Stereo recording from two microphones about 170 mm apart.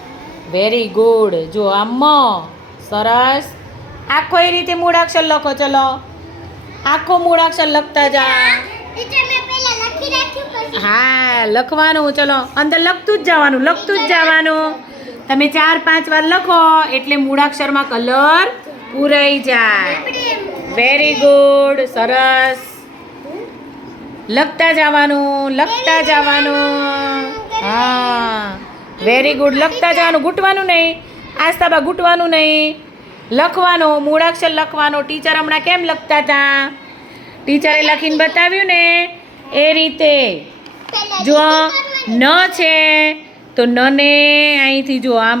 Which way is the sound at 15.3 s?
10° left (ahead or behind).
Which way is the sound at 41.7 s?
25° left (ahead or behind).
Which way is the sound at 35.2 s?
5° left (ahead or behind).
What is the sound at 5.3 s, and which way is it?
A woman's voice, 20° left (ahead or behind).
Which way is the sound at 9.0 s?
45° left (ahead or behind).